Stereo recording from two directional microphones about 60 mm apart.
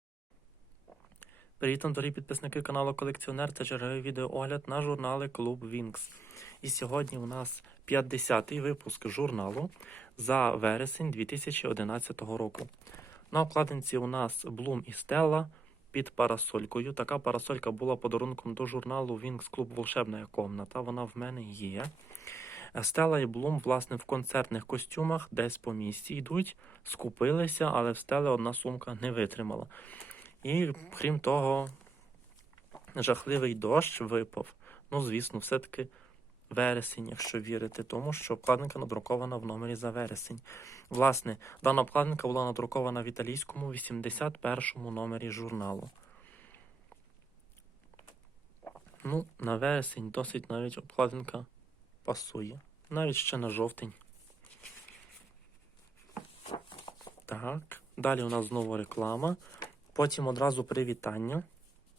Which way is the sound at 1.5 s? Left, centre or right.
Left.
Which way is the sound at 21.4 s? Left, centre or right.
Left.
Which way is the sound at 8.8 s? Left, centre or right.
Left.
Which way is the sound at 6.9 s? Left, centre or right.
Left.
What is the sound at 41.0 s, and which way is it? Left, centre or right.
Speech, left.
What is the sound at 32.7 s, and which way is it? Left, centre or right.
Speech, left.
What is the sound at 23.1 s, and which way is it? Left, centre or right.
Speech, left.